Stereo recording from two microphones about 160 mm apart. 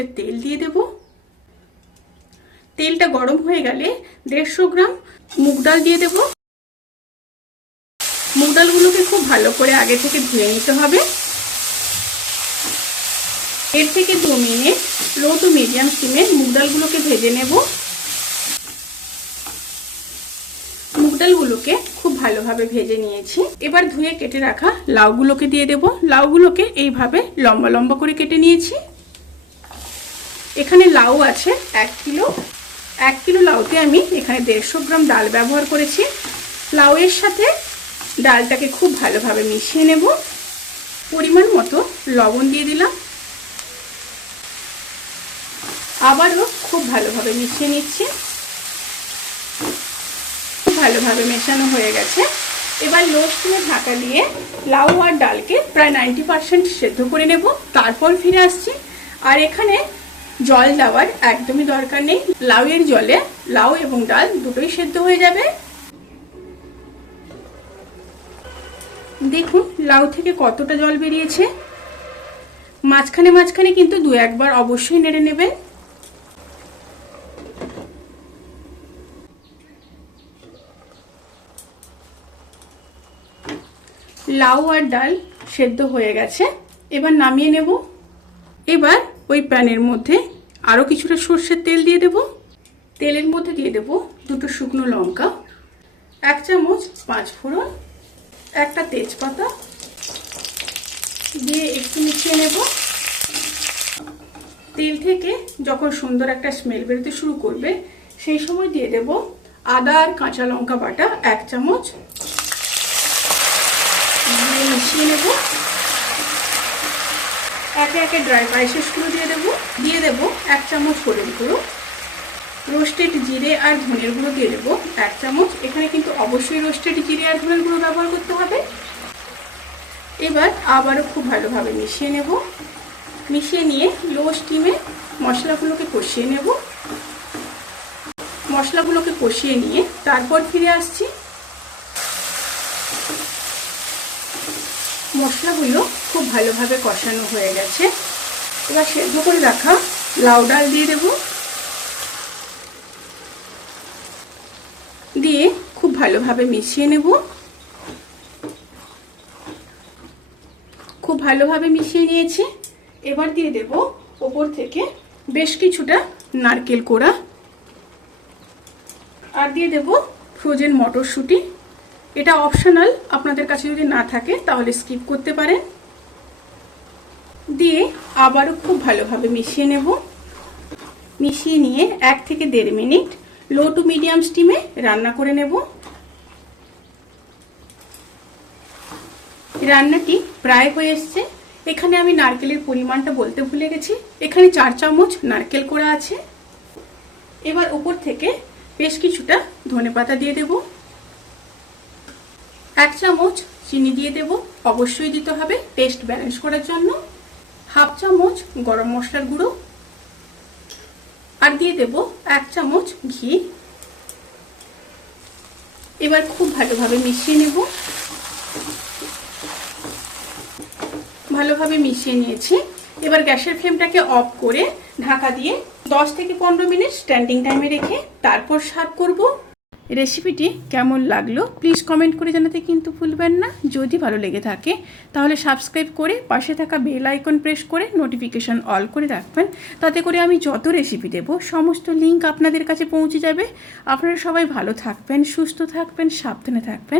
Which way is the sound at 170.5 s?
90° left.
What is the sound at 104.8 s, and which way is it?
A woman's voice, 75° left (ahead or behind).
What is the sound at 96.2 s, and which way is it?
A woman's voice, 85° left.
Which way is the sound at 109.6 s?
75° left (ahead or behind).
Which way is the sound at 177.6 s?
65° left (ahead or behind).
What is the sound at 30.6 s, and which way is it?
Frying, 75° left (ahead or behind).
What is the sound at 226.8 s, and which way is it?
Speech, 60° left (ahead or behind).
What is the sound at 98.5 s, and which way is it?
Speech, 65° left (ahead or behind).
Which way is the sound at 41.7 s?
90° left.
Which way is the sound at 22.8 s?
75° left (ahead or behind).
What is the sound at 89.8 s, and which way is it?
A woman's voice, 90° left.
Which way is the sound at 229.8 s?
15° left (ahead or behind).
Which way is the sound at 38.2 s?
65° left (ahead or behind).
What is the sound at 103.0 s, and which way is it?
Frying, 5° right (ahead or behind).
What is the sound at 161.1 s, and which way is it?
A woman's voice, 65° left (ahead or behind).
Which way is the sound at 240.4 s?
15° left (ahead or behind).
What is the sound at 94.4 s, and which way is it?
A woman's voice, 90° left.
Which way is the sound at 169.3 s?
55° left (ahead or behind).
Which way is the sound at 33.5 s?
70° left (ahead or behind).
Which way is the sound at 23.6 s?
75° left (ahead or behind).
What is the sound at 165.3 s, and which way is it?
A woman's voice, 80° left.